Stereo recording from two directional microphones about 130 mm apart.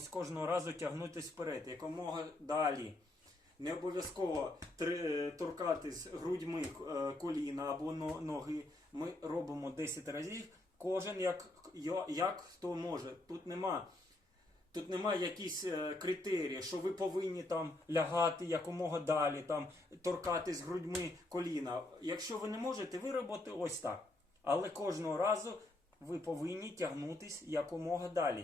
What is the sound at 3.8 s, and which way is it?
Speech, 30° right (ahead or behind).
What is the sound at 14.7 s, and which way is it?
Speech, 35° right (ahead or behind).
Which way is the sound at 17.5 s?
20° right (ahead or behind).